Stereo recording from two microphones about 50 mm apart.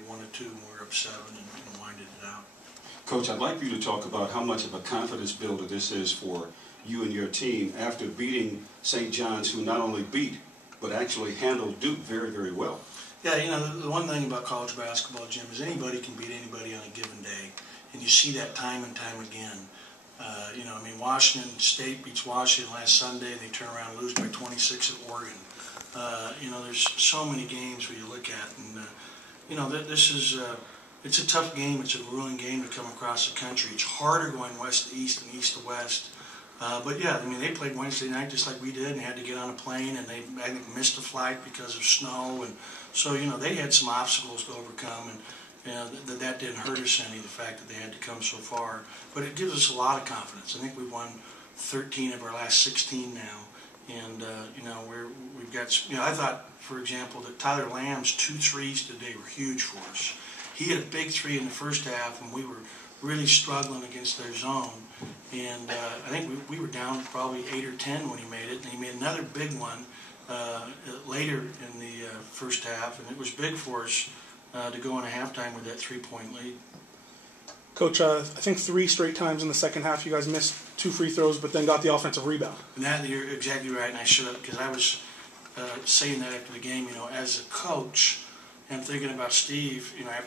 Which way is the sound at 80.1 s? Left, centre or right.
Right.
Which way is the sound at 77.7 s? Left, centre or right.
Right.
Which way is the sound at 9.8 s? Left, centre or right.
Right.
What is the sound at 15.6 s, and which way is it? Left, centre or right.
Speech, right.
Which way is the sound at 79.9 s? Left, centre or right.
Right.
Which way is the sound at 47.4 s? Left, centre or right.
Centre.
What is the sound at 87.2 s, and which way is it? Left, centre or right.
A man's voice, centre.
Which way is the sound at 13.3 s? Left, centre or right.
Centre.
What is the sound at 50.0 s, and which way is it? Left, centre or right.
Speech, centre.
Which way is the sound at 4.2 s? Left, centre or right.
Right.